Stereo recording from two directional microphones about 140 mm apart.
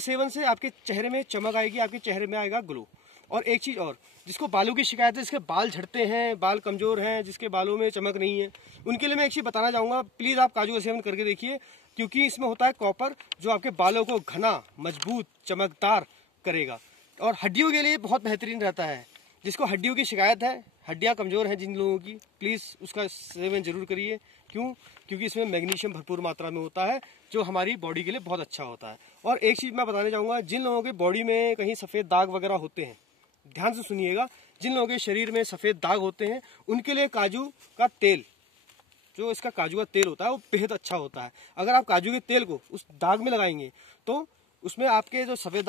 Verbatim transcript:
Seven से आपके चेहरे में चमक आएगी, आपके चेहरे में आएगा ग्लो। और एक चीज़ और, जिसको बालों की शिकायत है, जिसके बाल झड़ते हैं, बाल कमज़ोर हैं, जिसके बालों में चमक नहीं है, उनके लिए मैं एक चीज़ बताना चाहूँगा, प्लीज़ आप काजू का सेवन करके देखिए, क्योंकि इसमें होता है कॉपर, जो आपके बालों को घना, मजबूत, चमकदार करेगा। और हड्डियों के लिए बहुत बेहतरीन रहता है। जिसको हड्डियों की शिकायत है, हड्डियाँ कमज़ोर हैं जिन लोगों की, प्लीज़ उसका सेवन जरूर करिए। क्यों? क्योंकि इसमें मैग्नीशियम भरपूर मात्रा में होता है, जो हमारी बॉडी के लिए बहुत अच्छा होता है। और एक चीज़ मैं बताना चाहूँगा, जिन लोगों के बॉडी में कहीं सफ़ेद दाग वगैरह होते हैं, ध्यान से सुनिएगा, जिन लोगों के शरीर में सफ़ेद दाग होते हैं, उनके लिए काजू का तेल, जो इसका काजू का तेल होता है, वो बेहद अच्छा होता है। अगर आप काजू के तेल को उस दाग में लगाएंगे तो उसमें आपके जो सफ़ेद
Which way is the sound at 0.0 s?
50° right (ahead or behind).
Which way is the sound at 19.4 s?
50° right (ahead or behind).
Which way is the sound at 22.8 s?
45° right (ahead or behind).